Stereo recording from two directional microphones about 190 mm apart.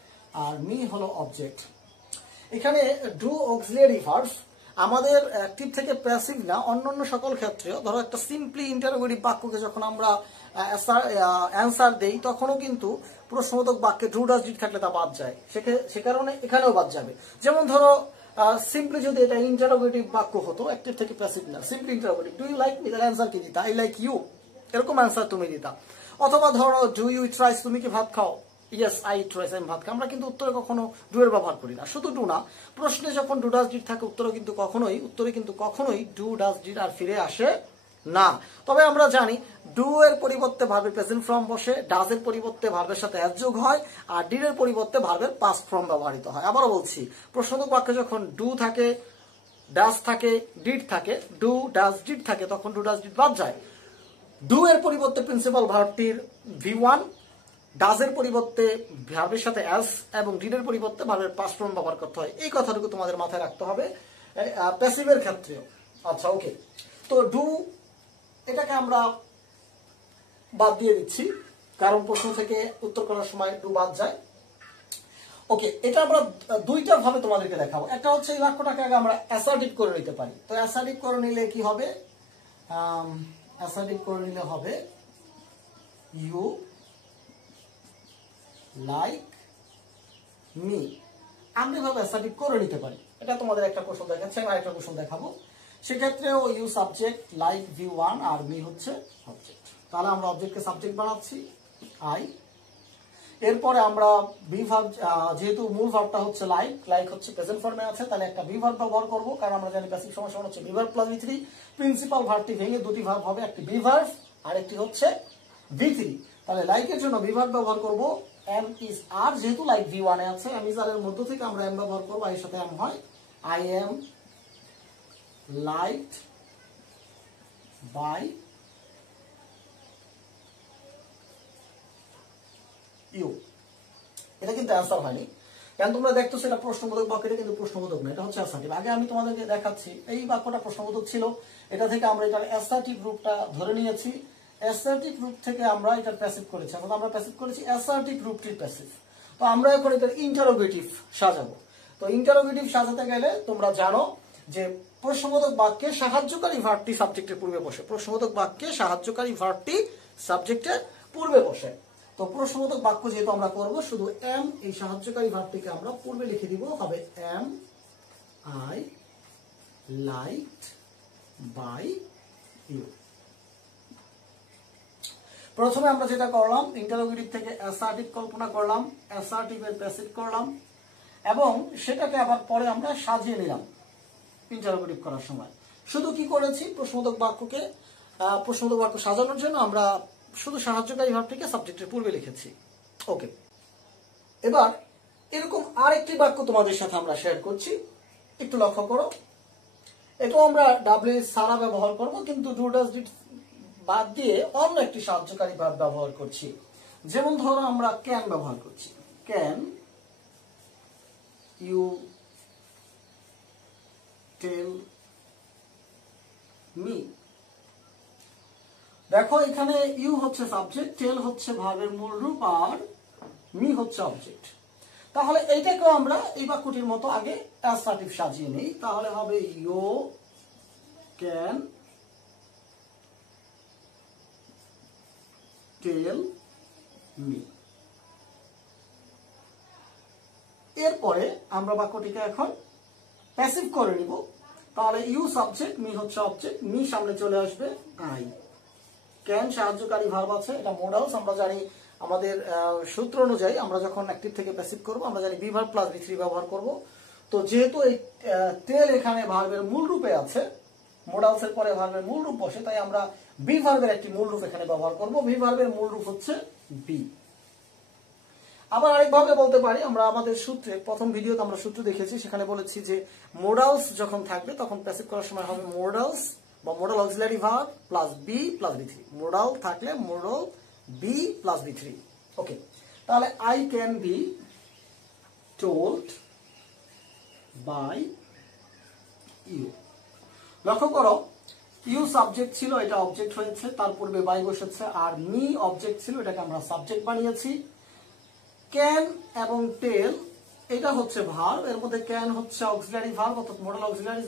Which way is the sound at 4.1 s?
25° right (ahead or behind).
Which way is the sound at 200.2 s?
25° right (ahead or behind).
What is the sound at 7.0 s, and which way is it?
Speech, 5° right (ahead or behind).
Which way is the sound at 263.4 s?
15° right (ahead or behind).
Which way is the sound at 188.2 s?
20° right (ahead or behind).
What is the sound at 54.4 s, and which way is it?
Speech, 25° right (ahead or behind).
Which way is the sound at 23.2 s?
20° right (ahead or behind).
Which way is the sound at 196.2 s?
30° right (ahead or behind).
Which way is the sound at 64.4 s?
20° right (ahead or behind).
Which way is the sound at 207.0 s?
15° right (ahead or behind).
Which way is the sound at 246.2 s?
15° right (ahead or behind).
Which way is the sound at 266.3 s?
10° right (ahead or behind).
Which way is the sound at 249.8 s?
15° right (ahead or behind).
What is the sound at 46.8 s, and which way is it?
Speech, 10° right (ahead or behind).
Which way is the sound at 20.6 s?
25° right (ahead or behind).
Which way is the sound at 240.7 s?
20° right (ahead or behind).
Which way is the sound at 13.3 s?
20° right (ahead or behind).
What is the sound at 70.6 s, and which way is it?
Speech, 25° right (ahead or behind).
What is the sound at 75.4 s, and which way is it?
Speech, 25° right (ahead or behind).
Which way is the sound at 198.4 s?
20° right (ahead or behind).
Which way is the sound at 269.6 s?
10° right (ahead or behind).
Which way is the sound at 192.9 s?
Centre (ahead or behind).